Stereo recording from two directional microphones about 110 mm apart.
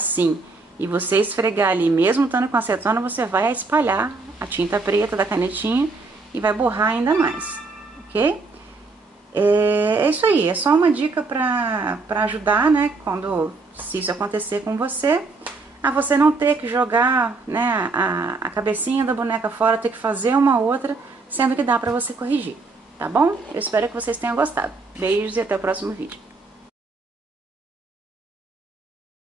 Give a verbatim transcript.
assim, e você esfregar ali, mesmo estando com acetona, você vai espalhar a tinta preta da canetinha e vai borrar ainda mais, ok? É, é isso aí, é só uma dica pra, pra ajudar, né, quando, se isso acontecer com você, a você não ter que jogar, né, a, a cabecinha da boneca fora, ter que fazer uma outra, sendo que dá pra você corrigir, tá bom? Eu espero que vocês tenham gostado. Beijos e até o próximo vídeo.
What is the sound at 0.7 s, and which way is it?
A woman's voice, 15° right (ahead or behind).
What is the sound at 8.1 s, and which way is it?
A woman's voice, 20° right (ahead or behind).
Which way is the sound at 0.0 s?
15° right (ahead or behind).